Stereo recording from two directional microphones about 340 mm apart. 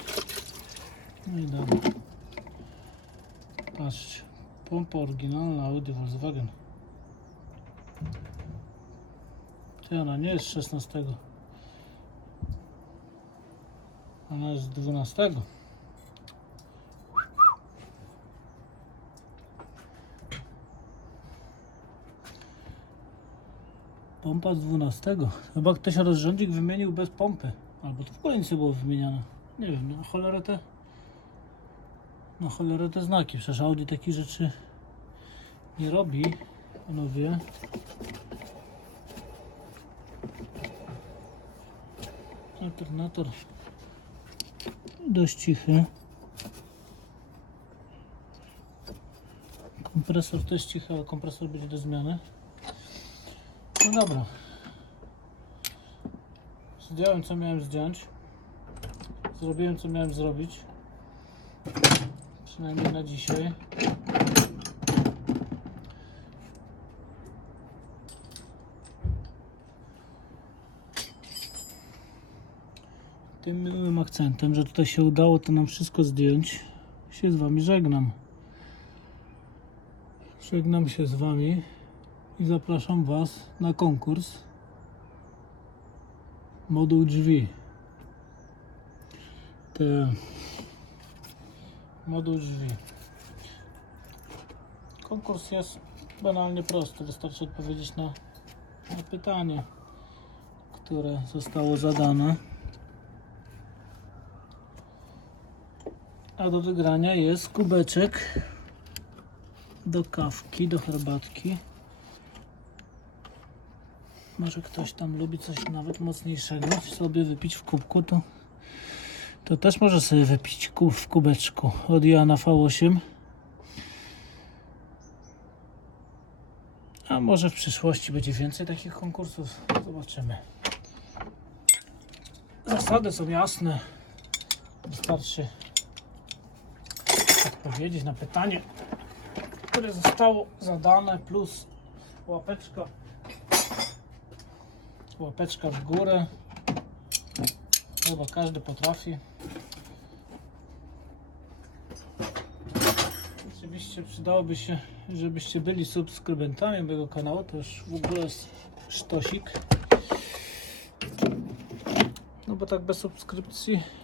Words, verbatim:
No i dobra. Patrzcie, pompa oryginalna Audi Volkswagen. Ty, ona nie jest szesnastego. Ona jest dwunastego. Pompa z dwunastego. Chyba ktoś rozrządzik wymienił bez pompy. Albo to w ogóle nic nie było wymieniane. Nie wiem, na cholerę te... Na cholerę te znaki. Przecież Audi takich rzeczy nie robi. Panowie. Alternator dość cichy. Kompresor też cichy, ale kompresor będzie do zmiany. No dobra. Zdjąłem co miałem zdjąć. Zrobiłem co miałem zrobić. Przynajmniej na dzisiaj. Tym miłym akcentem, że tutaj się udało to nam wszystko zdjąć, się z Wami żegnam. Żegnam się z Wami i zapraszam Was na konkurs moduł drzwi. Te moduł drzwi. Konkurs jest banalnie prosty. Wystarczy odpowiedzieć na, na pytanie, które zostało zadane. A do wygrania jest kubeczek do kawki, do herbatki. Może ktoś tam lubi coś nawet mocniejszego sobie wypić w kubku, to, to też może sobie wypić kub w kubeczku od Joanna V osiem. A może w przyszłości będzie więcej takich konkursów. Zobaczymy. Zasady są jasne. Wystarczy odpowiedzieć na pytanie, które zostało zadane, plus łapeczka łapeczka w górę. Chyba każdy potrafi. Oczywiście przydałoby się, żebyście byli subskrybentami mojego kanału. To już w ogóle jest sztosik. No bo tak bez subskrypcji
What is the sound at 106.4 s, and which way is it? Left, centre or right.
Speech, centre.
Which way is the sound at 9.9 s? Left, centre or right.
Centre.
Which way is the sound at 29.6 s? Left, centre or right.
Left.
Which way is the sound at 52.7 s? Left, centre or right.
Centre.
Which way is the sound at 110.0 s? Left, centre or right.
Centre.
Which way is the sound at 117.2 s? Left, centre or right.
Centre.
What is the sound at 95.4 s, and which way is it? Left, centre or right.
Speech, centre.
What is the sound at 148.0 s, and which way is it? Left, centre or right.
Speech, centre.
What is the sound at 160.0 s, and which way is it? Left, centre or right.
Power windows, left.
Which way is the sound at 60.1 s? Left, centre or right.
Centre.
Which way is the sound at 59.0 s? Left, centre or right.
Centre.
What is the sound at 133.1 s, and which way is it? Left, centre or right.
Speech, centre.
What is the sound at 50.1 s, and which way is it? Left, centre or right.
Speech, centre.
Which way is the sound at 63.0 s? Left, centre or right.
Centre.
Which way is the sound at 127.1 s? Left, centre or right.
Left.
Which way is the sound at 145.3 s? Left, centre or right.
Centre.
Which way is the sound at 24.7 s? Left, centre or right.
Centre.